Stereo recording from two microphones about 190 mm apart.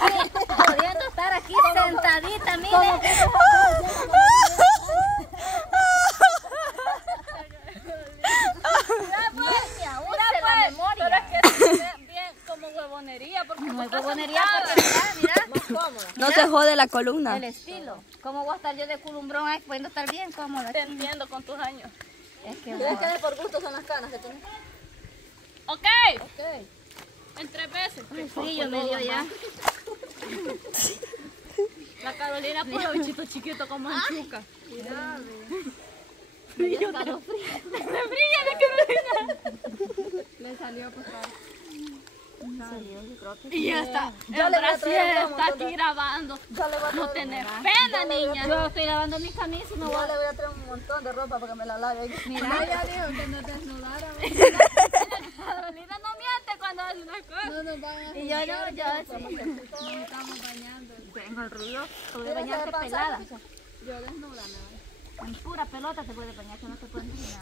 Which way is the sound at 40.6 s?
15° left (ahead or behind).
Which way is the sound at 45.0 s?
Centre (ahead or behind).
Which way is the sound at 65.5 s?
10° left (ahead or behind).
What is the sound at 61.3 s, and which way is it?
Speech, 10° left (ahead or behind).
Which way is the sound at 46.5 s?
20° left (ahead or behind).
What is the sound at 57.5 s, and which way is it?
Speech, 15° left (ahead or behind).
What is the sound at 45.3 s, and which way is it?
A woman's voice, centre (ahead or behind).